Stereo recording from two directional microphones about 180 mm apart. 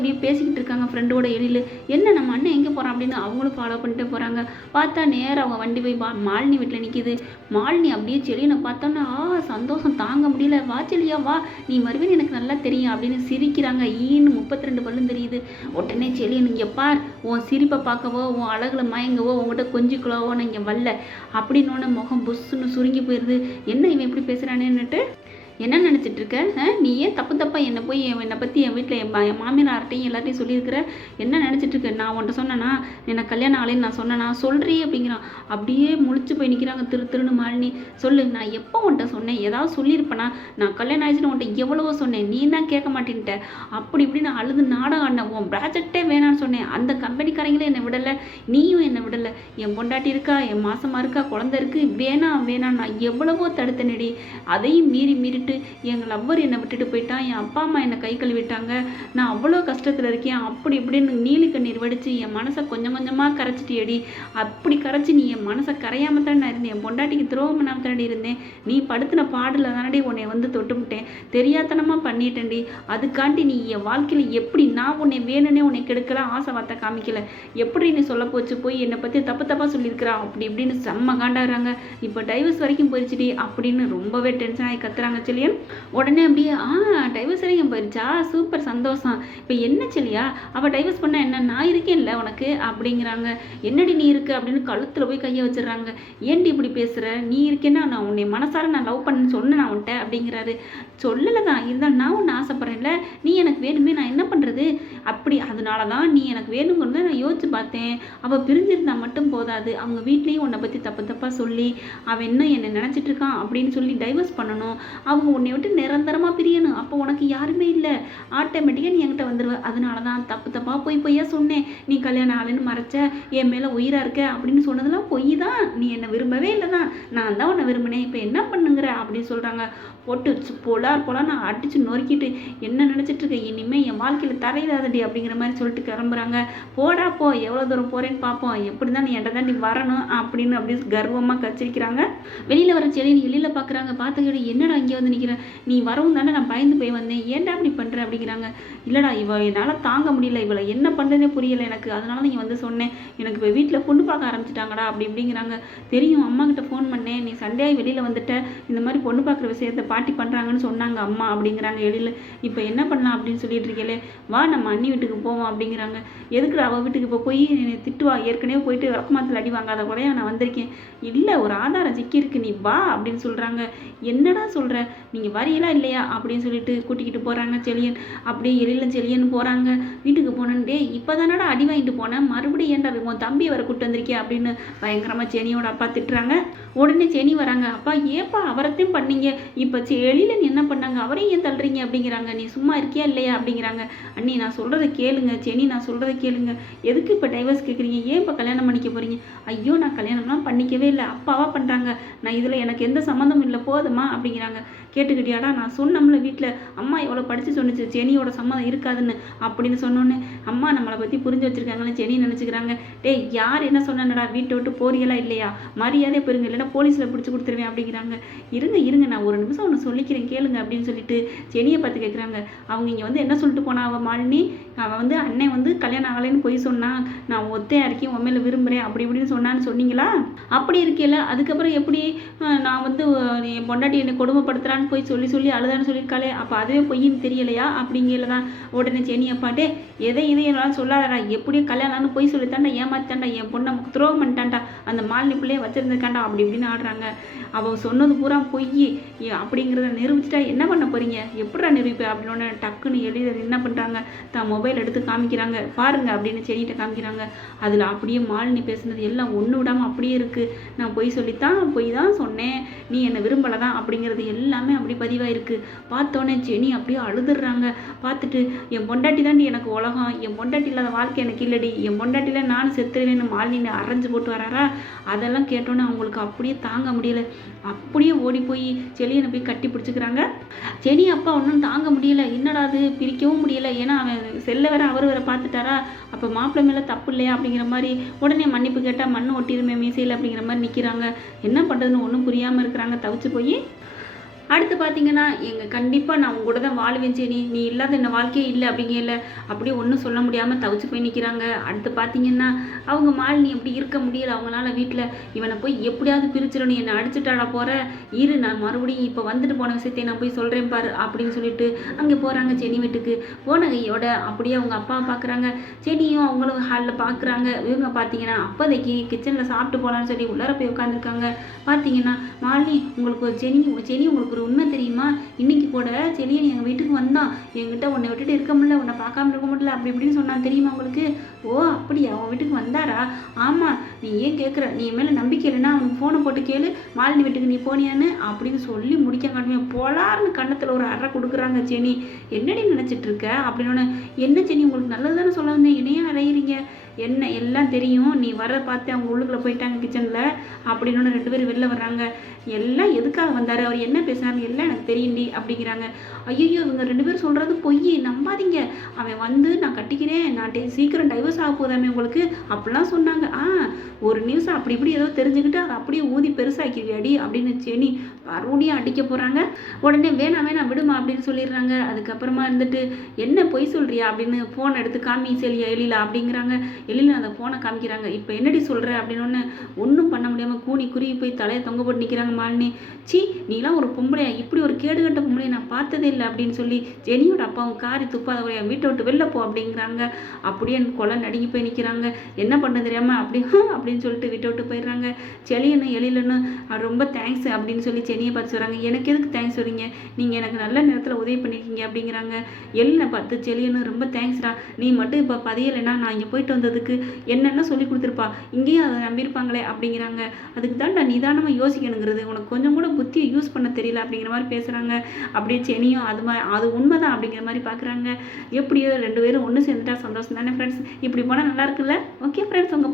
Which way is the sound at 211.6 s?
10° left (ahead or behind).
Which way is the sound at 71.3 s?
Centre (ahead or behind).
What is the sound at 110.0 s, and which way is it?
A woman's voice, 5° left (ahead or behind).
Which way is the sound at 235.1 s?
10° left (ahead or behind).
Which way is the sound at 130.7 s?
10° left (ahead or behind).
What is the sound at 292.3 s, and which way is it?
A woman's voice, 10° left (ahead or behind).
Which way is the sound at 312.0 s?
5° left (ahead or behind).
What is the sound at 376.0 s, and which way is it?
A woman's voice, 10° left (ahead or behind).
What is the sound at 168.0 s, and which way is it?
A woman's voice, 10° left (ahead or behind).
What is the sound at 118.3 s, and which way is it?
A woman's voice, 10° left (ahead or behind).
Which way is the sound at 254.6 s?
10° left (ahead or behind).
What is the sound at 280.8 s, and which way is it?
A woman's voice, 5° left (ahead or behind).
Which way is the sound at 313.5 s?
10° left (ahead or behind).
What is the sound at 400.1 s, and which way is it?
A woman's voice, 15° left (ahead or behind).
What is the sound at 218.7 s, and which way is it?
A woman's voice, 15° left (ahead or behind).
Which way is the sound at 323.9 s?
15° left (ahead or behind).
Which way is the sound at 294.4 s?
10° left (ahead or behind).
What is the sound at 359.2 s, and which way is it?
A woman's voice, 15° left (ahead or behind).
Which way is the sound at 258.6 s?
5° left (ahead or behind).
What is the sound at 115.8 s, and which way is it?
A woman's voice, 5° left (ahead or behind).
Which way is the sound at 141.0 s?
10° left (ahead or behind).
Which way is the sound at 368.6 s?
10° left (ahead or behind).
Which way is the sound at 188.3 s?
10° left (ahead or behind).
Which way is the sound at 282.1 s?
5° left (ahead or behind).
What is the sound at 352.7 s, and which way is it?
A woman's voice, 15° left (ahead or behind).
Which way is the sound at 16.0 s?
Centre (ahead or behind).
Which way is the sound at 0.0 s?
5° right (ahead or behind).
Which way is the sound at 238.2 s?
20° left (ahead or behind).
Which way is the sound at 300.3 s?
5° left (ahead or behind).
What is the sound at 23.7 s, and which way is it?
A woman's voice, 5° right (ahead or behind).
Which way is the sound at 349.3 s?
15° left (ahead or behind).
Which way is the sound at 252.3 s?
20° left (ahead or behind).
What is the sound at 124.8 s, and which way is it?
Speech, 20° left (ahead or behind).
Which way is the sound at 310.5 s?
10° left (ahead or behind).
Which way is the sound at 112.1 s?
5° left (ahead or behind).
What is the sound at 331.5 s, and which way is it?
A woman's voice, 20° left (ahead or behind).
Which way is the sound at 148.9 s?
10° left (ahead or behind).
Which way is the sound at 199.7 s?
15° left (ahead or behind).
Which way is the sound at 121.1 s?
5° left (ahead or behind).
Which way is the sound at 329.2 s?
15° left (ahead or behind).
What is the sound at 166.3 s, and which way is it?
A woman's voice, 10° left (ahead or behind).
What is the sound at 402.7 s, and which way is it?
A woman's voice, 15° left (ahead or behind).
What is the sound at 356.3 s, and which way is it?
A woman's voice, 10° left (ahead or behind).